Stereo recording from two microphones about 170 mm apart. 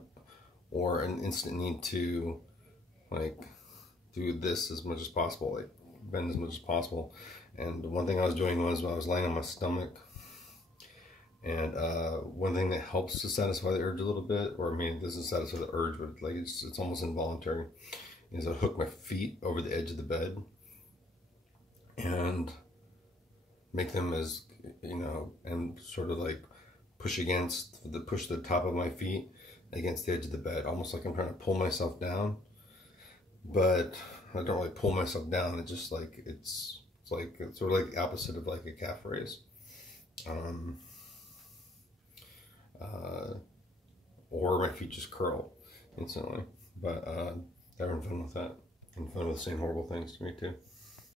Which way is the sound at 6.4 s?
50° left (ahead or behind).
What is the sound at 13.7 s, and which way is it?
Speech, 65° left (ahead or behind).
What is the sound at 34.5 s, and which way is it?
Speech, centre (ahead or behind).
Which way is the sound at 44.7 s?
Centre (ahead or behind).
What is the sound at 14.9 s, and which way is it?
Speech, centre (ahead or behind).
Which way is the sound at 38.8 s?
Centre (ahead or behind).